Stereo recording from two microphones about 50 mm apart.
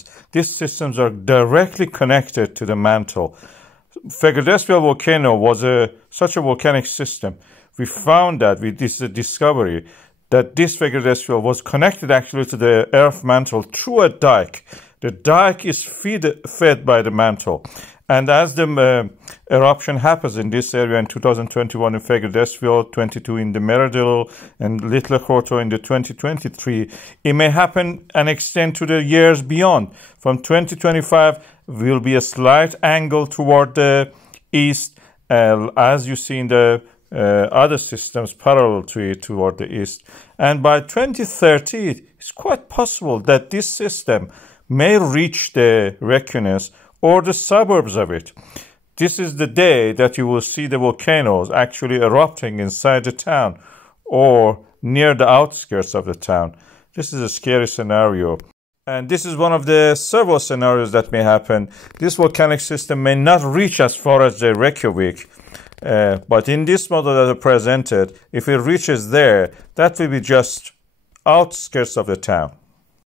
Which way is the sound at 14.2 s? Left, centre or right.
Left.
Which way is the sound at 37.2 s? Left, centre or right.
Left.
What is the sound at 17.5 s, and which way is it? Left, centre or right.
Speech, centre.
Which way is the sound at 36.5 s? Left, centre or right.
Left.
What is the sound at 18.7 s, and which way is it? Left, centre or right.
Speech, left.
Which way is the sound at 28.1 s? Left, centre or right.
Left.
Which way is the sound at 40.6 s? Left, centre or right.
Left.